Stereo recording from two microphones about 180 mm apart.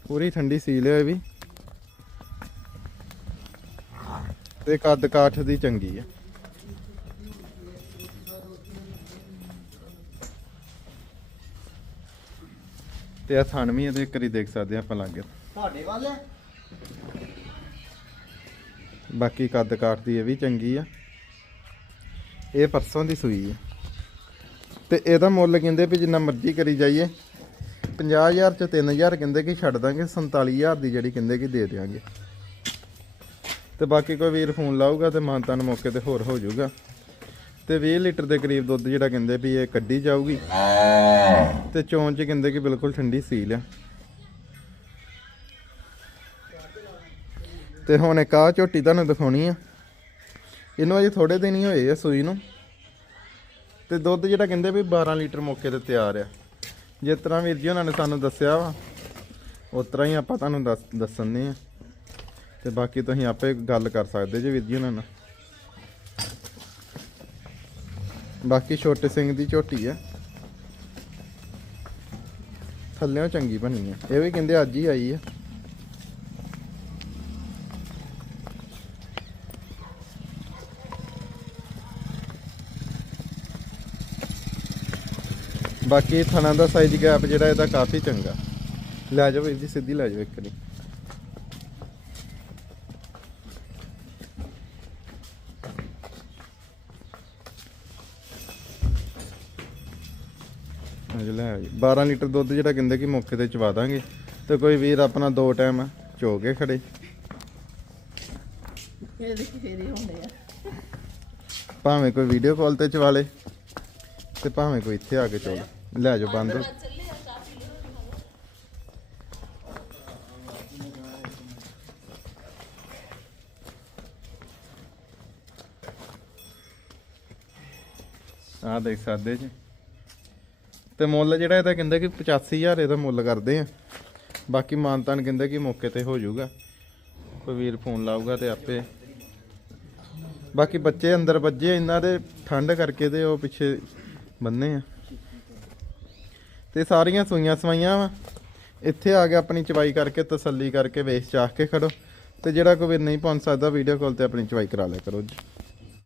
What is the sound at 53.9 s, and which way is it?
A man's voice, 15° left (ahead or behind).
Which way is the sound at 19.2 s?
10° left (ahead or behind).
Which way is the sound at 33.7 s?
10° left (ahead or behind).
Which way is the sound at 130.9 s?
5° left (ahead or behind).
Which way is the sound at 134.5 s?
5° left (ahead or behind).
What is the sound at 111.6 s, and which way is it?
Speech, 15° left (ahead or behind).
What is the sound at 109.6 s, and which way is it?
Speech, 80° right.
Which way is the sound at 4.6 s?
10° left (ahead or behind).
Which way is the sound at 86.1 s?
10° left (ahead or behind).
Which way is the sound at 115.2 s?
5° left (ahead or behind).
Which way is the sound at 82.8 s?
90° left.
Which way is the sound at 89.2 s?
10° left (ahead or behind).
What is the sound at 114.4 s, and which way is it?
Speech, 15° left (ahead or behind).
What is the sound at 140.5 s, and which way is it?
A man's voice, 5° left (ahead or behind).